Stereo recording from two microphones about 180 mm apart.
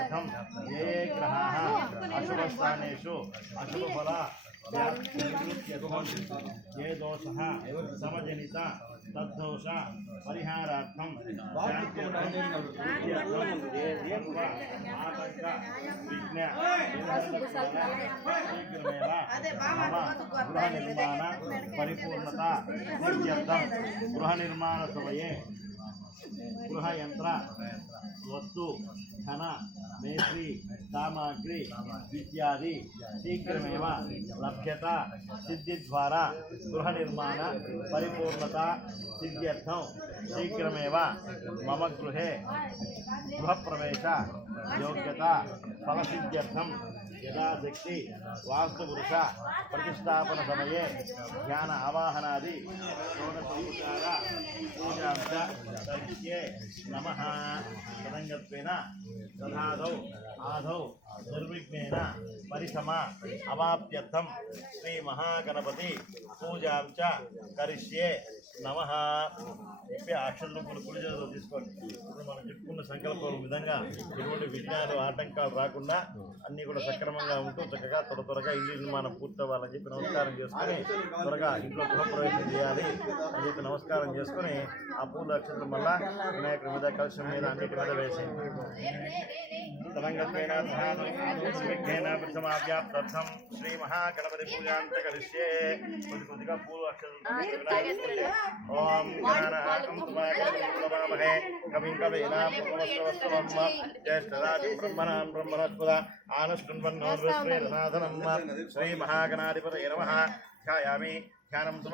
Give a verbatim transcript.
ये ग्रहाः अशुभस्थानेषु अशुभफल ये दोषः समजनित तद्धोष परिहारार्थं आतंक विघ्न गृह निर्माण परिपूर्णता गृह निर्माण समये गृह यंत्र वस्तु धन मेत्री सामग्री इत्यादि शीघ्रमेव लभ्यता सिद्धि द्वारा गृह निर्माण परिपूर्णता सिद्ध्यर्थं शीघ्रमेव मम गृहे गृह प्रवेश योग्यता फलसिद्ध्यर्थं यथाशक्ति वास्तुपुरुष प्रतिष्ठापन समये ध्यान आवाहनादि षोडशोपचार पूजां च तर्ह्ये नमः तदङ्गत्वेन तदादौ आदौ निर्विघ्नेन परिसमा अवाप्यर्थं श्री महागणपति पूजां च करिष्ये नमः చెప్పి ఆక్షన్లు కొన్ని కుడి చేతులు తీసుకోండి. ఇప్పుడు మనం చెప్పుకున్న సంకల్పం విధంగా ఎటువంటి విఘ్నాలు ఆటంకాలు రాకుండా అన్నీ కూడా సక్రమంగా ఉంటూ చక్కగా త్వర త్వరగా ఇల్లు నిర్మాణం పూర్తవ్వాలని చెప్పి నమస్కారం చేసుకుని త్వరగా ఇంట్లో గృహప్రవేశం చేయాలి అని చెప్పి నమస్కారం చేసుకుని ఆ పూల అక్షతలు మళ్ళా వినాయకుడి మీద కలశం మీద అన్నిటి మీద వేసేయండి. తదంగత్వేన విఘ్నేన ప్రథమావ్యాప్తర్థం శ్రీ మహాగణపతి పూజాంత కరిష్యే. కొద్ది కొద్దిగా పూలు అక్షతలు ఓం జ్ఞానమహే కవిం కవీనామస్తవస్తవం జ్యేష్ఠరాజం బ్రహ్మణాం బ్రహ్మణస్పద ఆనశృణ్వన్నోర్వస్వేరసాధనం శ్రీ మహాగణాధిపతయే నమః ధ్యాయామి ధ్యానం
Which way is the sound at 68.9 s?
5° left (ahead or behind).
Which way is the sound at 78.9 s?
15° left (ahead or behind).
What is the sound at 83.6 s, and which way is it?
A man's voice, 20° left (ahead or behind).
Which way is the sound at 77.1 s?
30° left (ahead or behind).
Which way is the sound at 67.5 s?
15° left (ahead or behind).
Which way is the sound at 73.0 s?
25° left (ahead or behind).